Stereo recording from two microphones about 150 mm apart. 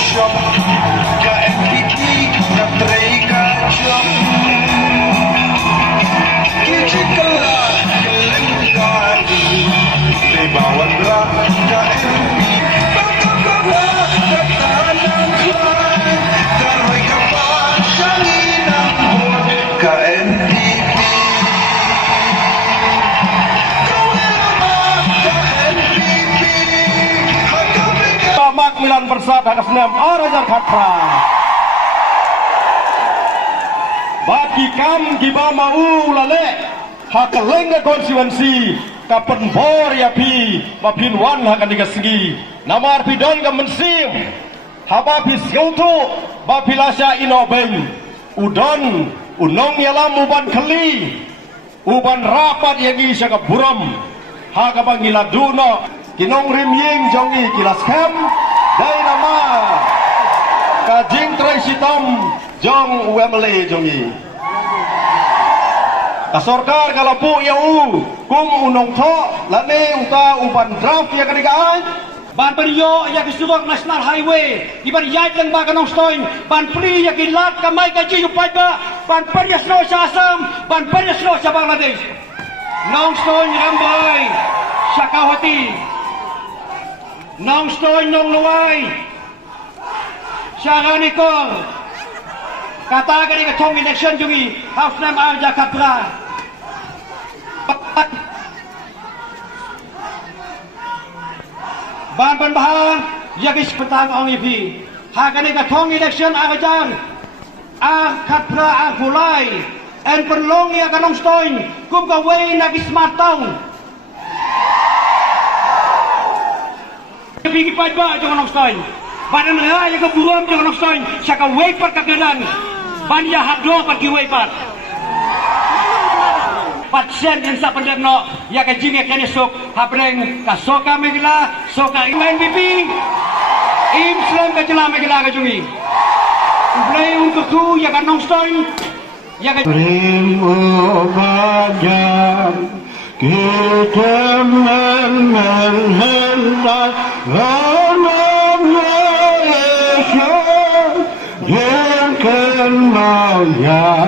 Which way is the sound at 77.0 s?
35° right (ahead or behind).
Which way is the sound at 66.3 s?
15° right (ahead or behind).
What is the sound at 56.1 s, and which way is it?
A man's voice, 25° right (ahead or behind).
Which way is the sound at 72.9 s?
30° right (ahead or behind).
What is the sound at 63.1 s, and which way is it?
A man's voice, 25° right (ahead or behind).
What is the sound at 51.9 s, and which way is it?
A man's voice, 30° right (ahead or behind).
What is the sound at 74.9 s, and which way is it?
A man's voice, 25° right (ahead or behind).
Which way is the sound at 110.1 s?
25° right (ahead or behind).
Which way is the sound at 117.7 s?
10° right (ahead or behind).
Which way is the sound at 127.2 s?
5° right (ahead or behind).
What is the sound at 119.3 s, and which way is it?
A man's voice, 15° right (ahead or behind).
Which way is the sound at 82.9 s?
35° right (ahead or behind).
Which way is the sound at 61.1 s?
35° right (ahead or behind).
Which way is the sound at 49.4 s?
25° right (ahead or behind).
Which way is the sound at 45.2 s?
15° right (ahead or behind).